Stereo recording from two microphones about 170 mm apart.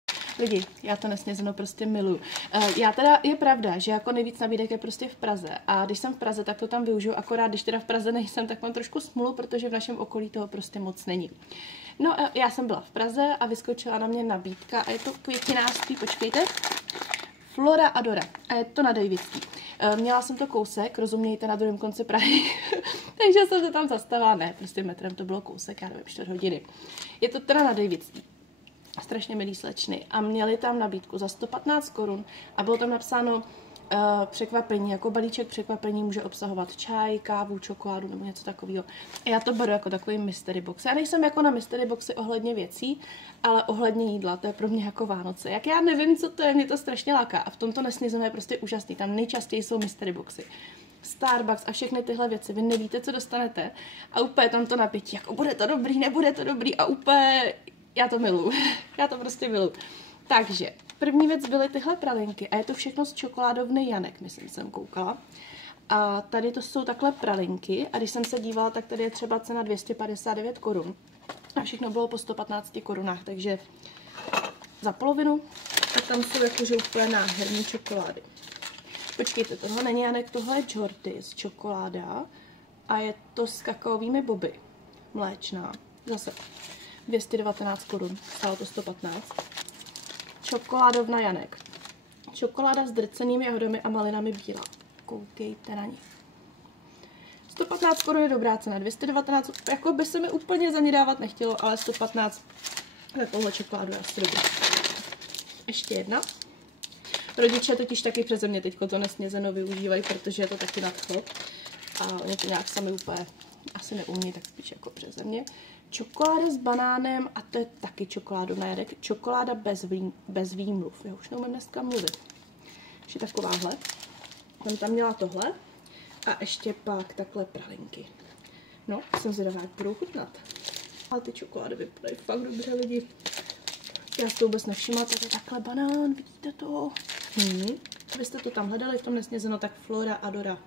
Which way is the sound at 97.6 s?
25° right (ahead or behind).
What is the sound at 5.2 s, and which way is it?
A woman's voice, 50° right (ahead or behind).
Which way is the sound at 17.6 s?
45° right (ahead or behind).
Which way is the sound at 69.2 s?
40° left (ahead or behind).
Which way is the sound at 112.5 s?
40° right (ahead or behind).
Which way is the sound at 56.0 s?
50° right (ahead or behind).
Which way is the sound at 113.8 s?
25° right (ahead or behind).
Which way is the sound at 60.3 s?
50° right (ahead or behind).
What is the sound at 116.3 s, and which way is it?
Speech, 50° right (ahead or behind).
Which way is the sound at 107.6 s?
25° right (ahead or behind).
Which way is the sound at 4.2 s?
15° right (ahead or behind).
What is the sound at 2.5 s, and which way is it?
A woman's voice, 50° right (ahead or behind).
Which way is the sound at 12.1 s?
45° right (ahead or behind).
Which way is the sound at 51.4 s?
50° right (ahead or behind).